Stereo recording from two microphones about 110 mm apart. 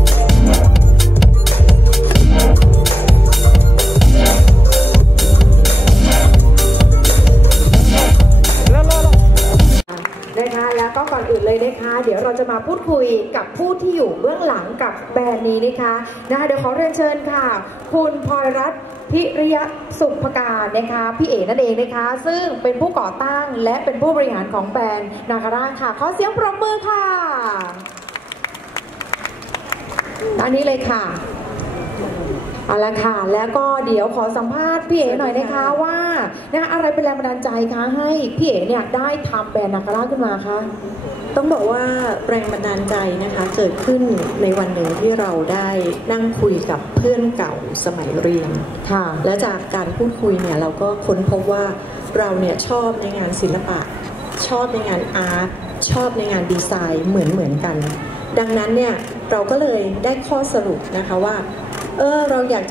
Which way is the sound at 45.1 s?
50° left (ahead or behind).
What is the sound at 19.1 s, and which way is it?
A woman's voice, 20° left (ahead or behind).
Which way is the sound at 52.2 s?
15° left (ahead or behind).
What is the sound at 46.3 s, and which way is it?
A woman's voice, 15° left (ahead or behind).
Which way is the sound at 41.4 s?
15° left (ahead or behind).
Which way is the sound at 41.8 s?
20° left (ahead or behind).